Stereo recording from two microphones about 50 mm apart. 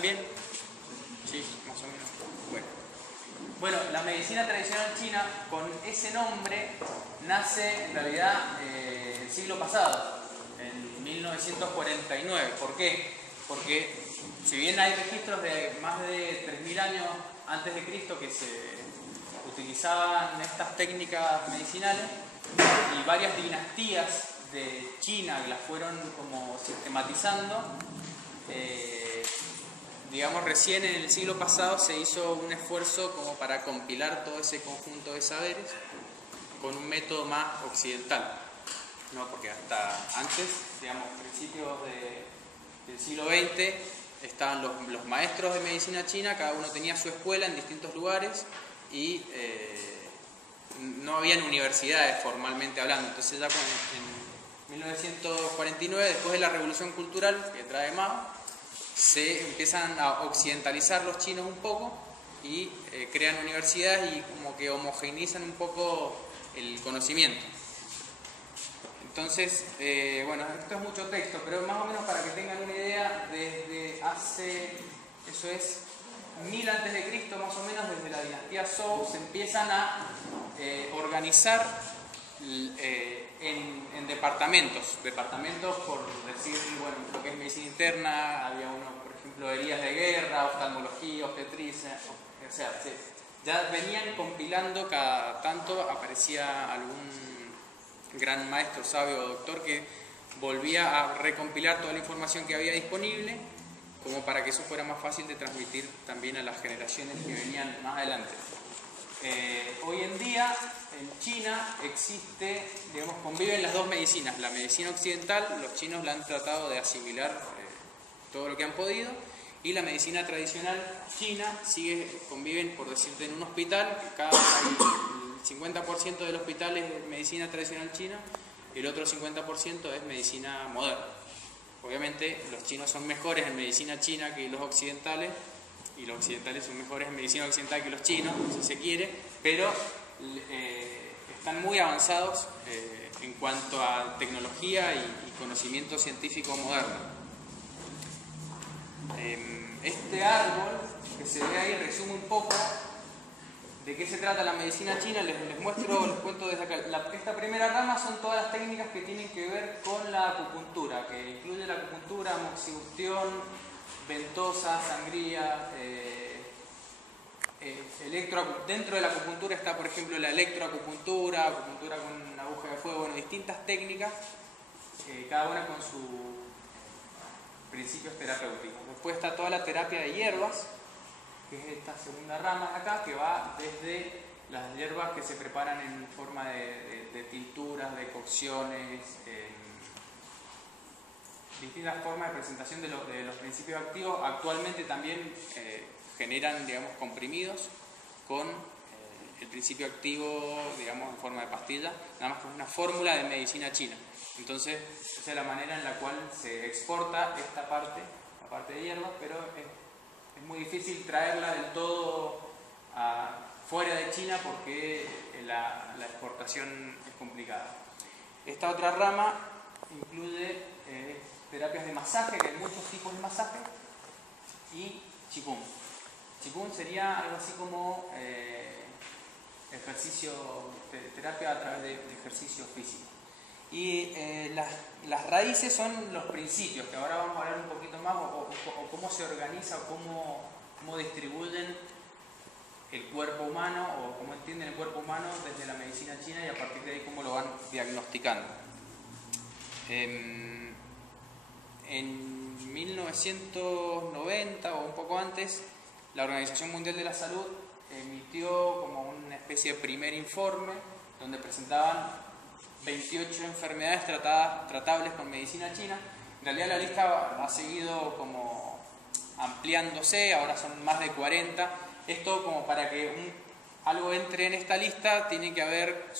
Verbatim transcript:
Bien, sí, más o menos. Bueno. bueno, la medicina tradicional china con ese nombre nace en realidad eh, el siglo pasado, en mil novecientos cuarenta y nueve. ¿Por qué? Porque si bien hay registros de más de tres mil años antes de Cristo que se utilizaban estas técnicas medicinales y varias dinastías de China que las fueron como sistematizando, eh, digamos recién en el siglo pasado se hizo un esfuerzo como para compilar todo ese conjunto de saberes con un método más occidental, ¿no? Porque hasta antes, digamos, principios de, del siglo veinte, estaban los, los maestros de medicina china, cada uno tenía su escuela en distintos lugares y eh, no habían universidades formalmente hablando. Entonces ya con, en mil novecientos cuarenta y nueve, después de la Revolución Cultural que trae Mao, se empiezan a occidentalizar los chinos un poco y eh, crean universidades y como que homogeneizan un poco el conocimiento. Entonces, eh, bueno, esto es mucho texto, pero más o menos para que tengan una idea, desde hace, eso es, mil antes de Cristo más o menos, desde la dinastía Zhou, se empiezan a eh, organizar eh, en, en departamentos, departamentos por decir, bueno, lo que es medicina interna, había uno, por ejemplo, heridas de guerra, oftalmología, obstetricia, o sea, sí, ya venían compilando, cada tanto aparecía algún gran maestro, sabio o doctor que volvía a recompilar toda la información que había disponible, como para que eso fuera más fácil de transmitir también a las generaciones que venían más adelante. Eh, hoy en día en China existe, digamos, conviven las dos medicinas, la medicina occidental, los chinos la han tratado de asimilar eh, todo lo que han podido, y la medicina tradicional china sigue, conviven, por decirte, en un hospital, que cada el cincuenta por ciento del hospital es medicina tradicional china, y el otro cincuenta por ciento es medicina moderna. Obviamente los chinos son mejores en medicina china que los occidentales, y los occidentales son mejores en medicina occidental que los chinos, si se quiere, pero eh, están muy avanzados eh, en cuanto a tecnología y, y conocimiento científico moderno. Eh, este árbol que se ve ahí resume un poco de qué se trata la medicina china. Les, les muestro, les cuento desde acá. La, esta primera rama son todas las técnicas que tienen que ver con la acupuntura, que incluye la acupuntura, moxibustión, ventosa, sangría, eh, eh, electro, dentro de la acupuntura está, por ejemplo, la electroacupuntura, acupuntura con aguja de fuego, bueno, distintas técnicas, eh, cada una con sus principios terapéuticos. Después está toda la terapia de hierbas, que es esta segunda rama acá, que va desde las hierbas que se preparan en forma de, de, de tinturas, de cocciones, eh, distintas formas de presentación de los, de los principios activos. Actualmente también eh, generan, digamos, comprimidos con eh, el principio activo, digamos, en forma de pastilla, nada más que una fórmula de medicina china. Entonces, esa es la manera en la cual se exporta esta parte, la parte de hierbas, pero es, es muy difícil traerla del todo a, fuera de China porque la, la exportación es complicada. Esta otra rama incluye eh, terapias de masaje, que hay muchos tipos de masaje, y Qigong. Qigong sería algo así como eh, ejercicio, terapia a través de, de ejercicio físico. Y eh, las, las raíces son los principios, que ahora vamos a hablar un poquito más, o, o, o cómo se organiza, o cómo, cómo distribuyen el cuerpo humano, o cómo entienden el cuerpo humano desde la medicina china, y a partir de ahí cómo lo van diagnosticando. Eh, En mil novecientos noventa o un poco antes, la Organización Mundial de la Salud emitió como una especie de primer informe donde presentaban veintiocho enfermedades tratadas, tratables con medicina china. En realidad la lista ha seguido como ampliándose, ahora son más de cuarenta. Esto como para que un, algo entre en esta lista tiene que haber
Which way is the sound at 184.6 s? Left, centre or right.
Right.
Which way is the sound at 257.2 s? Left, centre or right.
Centre.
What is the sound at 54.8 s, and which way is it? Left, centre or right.
A man's voice, centre.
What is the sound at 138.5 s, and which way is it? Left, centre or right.
A man's voice, centre.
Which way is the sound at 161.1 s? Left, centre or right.
Right.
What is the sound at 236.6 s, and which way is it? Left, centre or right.
A man's voice, centre.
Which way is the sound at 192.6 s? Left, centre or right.
Right.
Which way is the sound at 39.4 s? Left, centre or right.
Centre.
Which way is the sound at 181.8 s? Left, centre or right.
Centre.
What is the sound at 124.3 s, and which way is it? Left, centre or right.
Cough, right.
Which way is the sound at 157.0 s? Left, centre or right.
Centre.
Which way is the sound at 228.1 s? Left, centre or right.
Right.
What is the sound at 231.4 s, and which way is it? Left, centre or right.
Speech, centre.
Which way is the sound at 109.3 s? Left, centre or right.
Right.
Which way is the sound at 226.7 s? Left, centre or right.
Right.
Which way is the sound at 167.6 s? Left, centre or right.
Right.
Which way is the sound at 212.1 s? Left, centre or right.
Centre.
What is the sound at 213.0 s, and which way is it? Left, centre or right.
Speech, right.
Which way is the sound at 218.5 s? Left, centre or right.
Right.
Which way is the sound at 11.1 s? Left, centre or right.
Right.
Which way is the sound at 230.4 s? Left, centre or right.
Centre.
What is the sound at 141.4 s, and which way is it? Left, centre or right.
Speech, right.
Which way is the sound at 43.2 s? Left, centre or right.
Centre.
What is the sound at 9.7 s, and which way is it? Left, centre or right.
A man's voice, right.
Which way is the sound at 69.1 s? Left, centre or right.
Right.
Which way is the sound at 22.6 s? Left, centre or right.
Right.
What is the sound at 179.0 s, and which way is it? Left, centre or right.
Speech, right.